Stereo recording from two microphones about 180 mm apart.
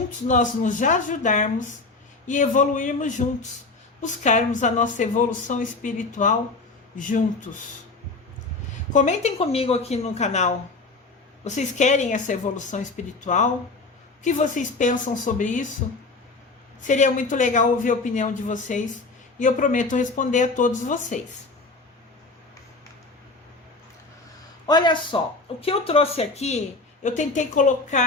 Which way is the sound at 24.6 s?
25° left (ahead or behind).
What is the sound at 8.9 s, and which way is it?
Speech, 40° left (ahead or behind).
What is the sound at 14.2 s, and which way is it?
A man's voice, 45° left (ahead or behind).